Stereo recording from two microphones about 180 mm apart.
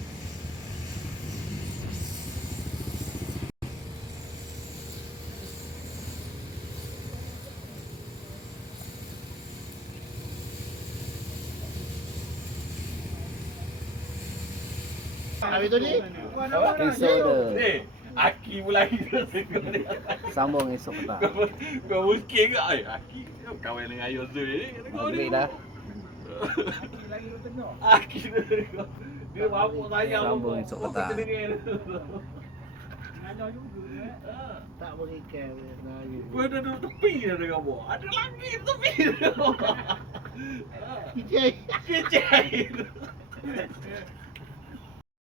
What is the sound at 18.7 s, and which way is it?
A man's voice, 50° right (ahead or behind).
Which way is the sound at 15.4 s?
90° right.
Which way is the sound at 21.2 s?
55° right (ahead or behind).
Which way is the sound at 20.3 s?
25° right (ahead or behind).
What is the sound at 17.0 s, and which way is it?
A man's voice, 40° right (ahead or behind).